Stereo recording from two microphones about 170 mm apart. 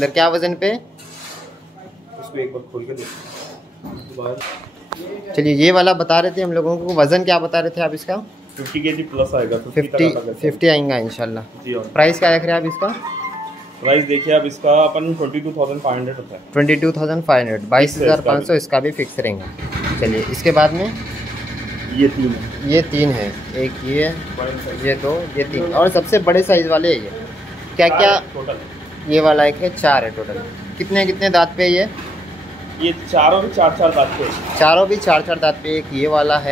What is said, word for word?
इधर क्या वजन पे, इसको एक बार खोल के देखो। चलिए ये वाला बता रहे थे हम लोगों को, वजन क्या बता रहे थे आप इसका? फिफ्टी केजी प्लस आएगा, फिफ्टी फिफ्टी आएगा इंशाल्लाह। जी और प्राइस क्या देख रहे हैं आप इसका? प्राइस देखिए आप इसका अपन twenty two thousand five hundred होता है, twenty two thousand five hundred, बाईस हज़ार पाँच सौ इसका भी फिक्स रहेंगे। चलिए इसके बाद में ये तीन ये तीन है, एक ये ये दो ये तीन, और सबसे बड़े साइज़ वाले ये क्या क्या टोटल? ये वाला एक है, चार है टोटल। कितने कितने दांत पे ये? ये चारों भी चार चार दांत पे, चारों भी चार चार दांत पे। एक ये वाला है।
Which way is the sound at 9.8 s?
Centre (ahead or behind).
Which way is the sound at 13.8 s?
40° right (ahead or behind).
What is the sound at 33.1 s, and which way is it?
Speech, 40° right (ahead or behind).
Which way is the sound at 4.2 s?
35° right (ahead or behind).